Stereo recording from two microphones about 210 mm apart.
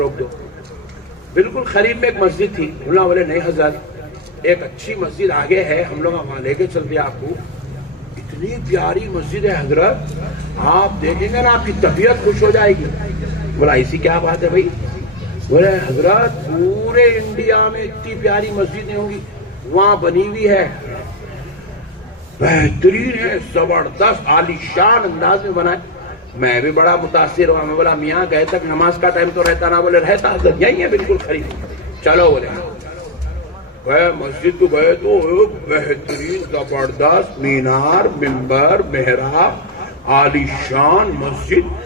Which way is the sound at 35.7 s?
55° left (ahead or behind).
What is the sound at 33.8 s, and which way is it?
A man's voice, 45° left (ahead or behind).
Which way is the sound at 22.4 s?
45° left (ahead or behind).